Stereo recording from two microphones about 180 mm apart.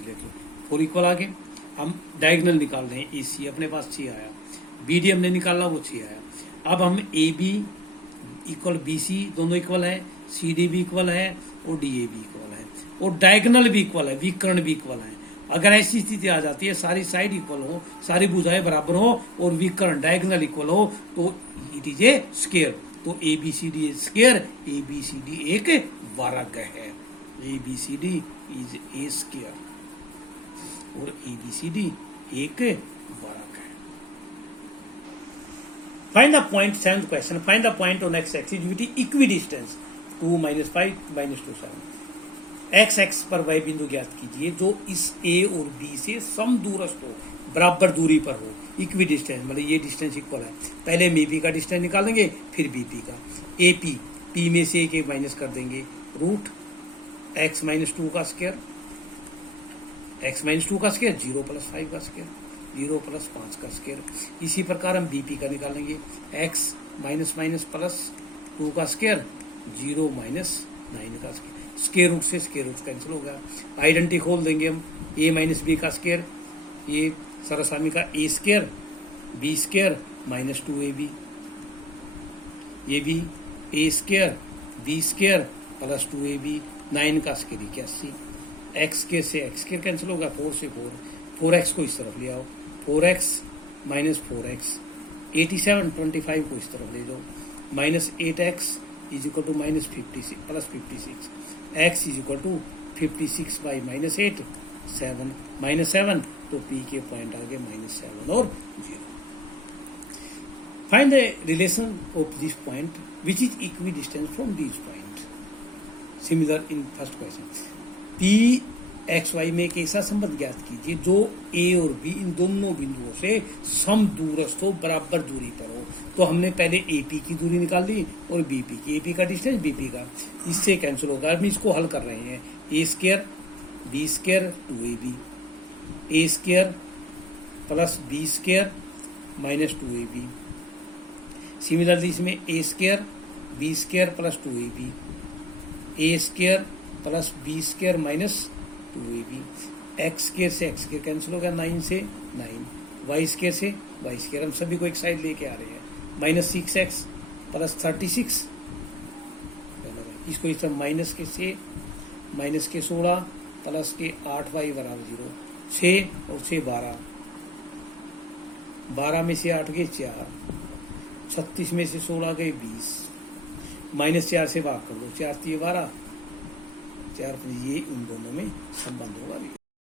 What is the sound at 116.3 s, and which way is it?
A man's voice, 45° left (ahead or behind).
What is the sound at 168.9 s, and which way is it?
Speech, 45° left (ahead or behind).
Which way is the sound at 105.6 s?
50° left (ahead or behind).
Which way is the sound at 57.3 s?
55° left (ahead or behind).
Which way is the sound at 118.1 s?
45° left (ahead or behind).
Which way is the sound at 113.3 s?
45° left (ahead or behind).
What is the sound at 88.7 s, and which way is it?
Speech, 50° left (ahead or behind).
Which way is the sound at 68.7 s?
50° left (ahead or behind).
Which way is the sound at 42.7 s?
45° left (ahead or behind).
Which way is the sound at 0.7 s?
50° left (ahead or behind).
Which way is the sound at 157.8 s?
45° left (ahead or behind).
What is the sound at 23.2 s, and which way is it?
Speech, 55° left (ahead or behind).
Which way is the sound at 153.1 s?
45° left (ahead or behind).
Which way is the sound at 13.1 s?
55° left (ahead or behind).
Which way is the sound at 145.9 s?
45° left (ahead or behind).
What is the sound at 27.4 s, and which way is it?
Speech, 55° left (ahead or behind).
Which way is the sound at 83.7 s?
50° left (ahead or behind).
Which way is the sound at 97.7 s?
50° left (ahead or behind).